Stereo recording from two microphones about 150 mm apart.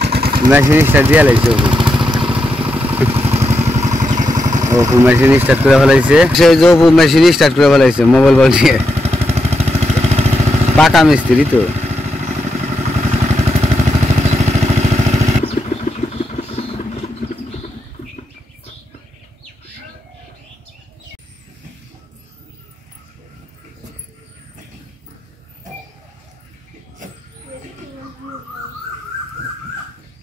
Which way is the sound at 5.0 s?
10° right (ahead or behind).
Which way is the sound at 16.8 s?
45° left (ahead or behind).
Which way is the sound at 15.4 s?
50° left (ahead or behind).